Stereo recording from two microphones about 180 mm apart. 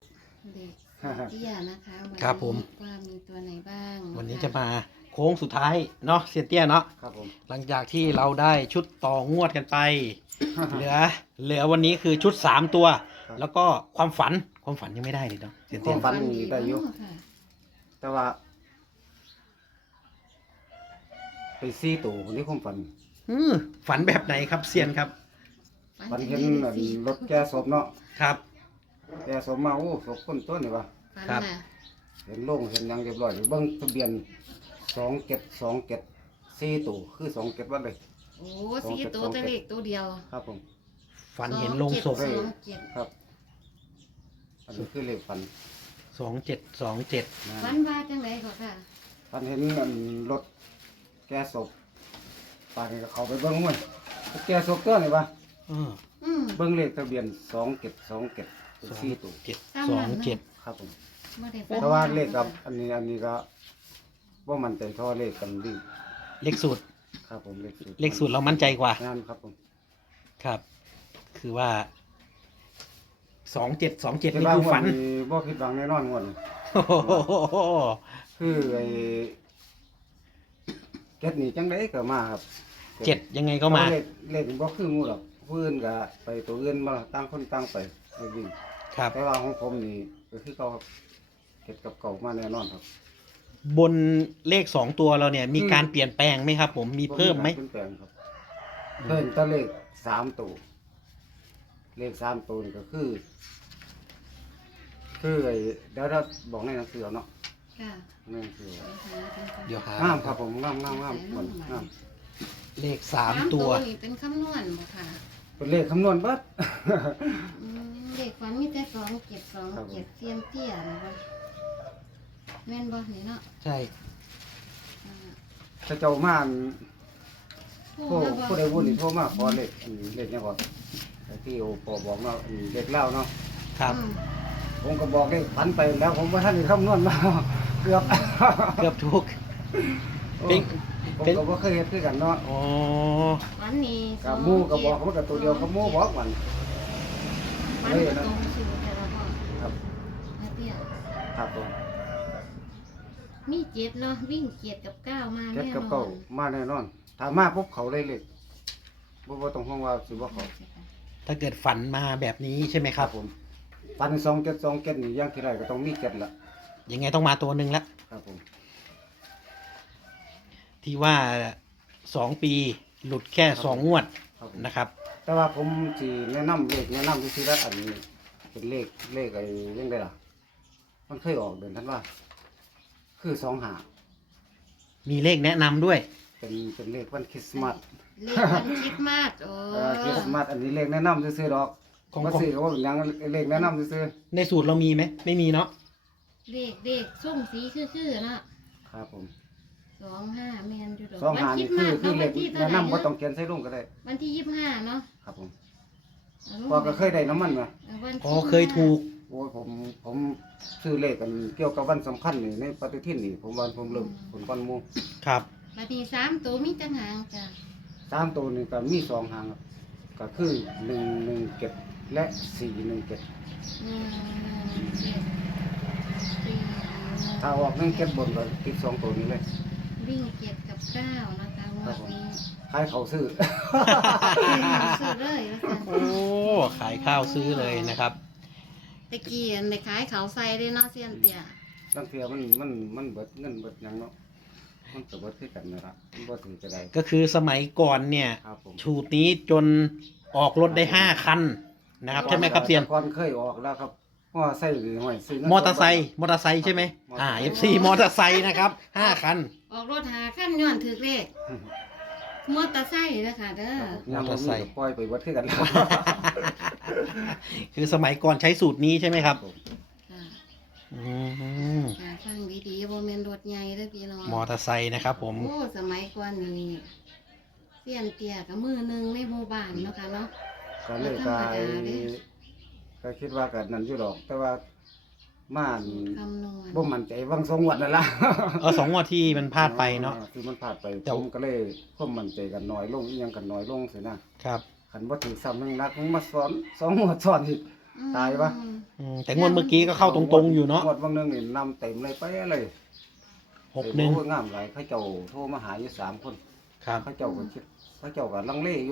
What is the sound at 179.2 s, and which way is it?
Speech, 20° right (ahead or behind).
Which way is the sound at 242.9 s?
30° right (ahead or behind).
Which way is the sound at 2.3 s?
55° left (ahead or behind).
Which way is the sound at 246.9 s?
15° left (ahead or behind).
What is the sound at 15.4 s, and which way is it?
Speech, 15° right (ahead or behind).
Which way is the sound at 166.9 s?
10° left (ahead or behind).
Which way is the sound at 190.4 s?
10° right (ahead or behind).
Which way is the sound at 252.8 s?
20° right (ahead or behind).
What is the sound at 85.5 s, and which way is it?
Speech, 25° right (ahead or behind).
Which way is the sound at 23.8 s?
5° left (ahead or behind).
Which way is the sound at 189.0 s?
50° left (ahead or behind).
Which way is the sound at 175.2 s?
25° right (ahead or behind).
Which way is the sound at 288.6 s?
10° right (ahead or behind).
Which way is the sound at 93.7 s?
5° left (ahead or behind).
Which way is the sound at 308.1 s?
30° right (ahead or behind).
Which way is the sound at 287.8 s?
30° right (ahead or behind).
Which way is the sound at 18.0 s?
5° right (ahead or behind).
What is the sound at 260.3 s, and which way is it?
A woman's voice, 55° left (ahead or behind).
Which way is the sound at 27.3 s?
35° right (ahead or behind).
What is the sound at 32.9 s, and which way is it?
Speech, 30° right (ahead or behind).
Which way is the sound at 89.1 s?
30° right (ahead or behind).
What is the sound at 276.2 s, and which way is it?
Speech, 55° left (ahead or behind).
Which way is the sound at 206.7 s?
20° right (ahead or behind).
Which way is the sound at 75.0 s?
20° right (ahead or behind).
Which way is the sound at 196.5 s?
55° left (ahead or behind).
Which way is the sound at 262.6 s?
55° left (ahead or behind).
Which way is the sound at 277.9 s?
55° left (ahead or behind).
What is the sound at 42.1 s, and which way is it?
Speech, centre (ahead or behind).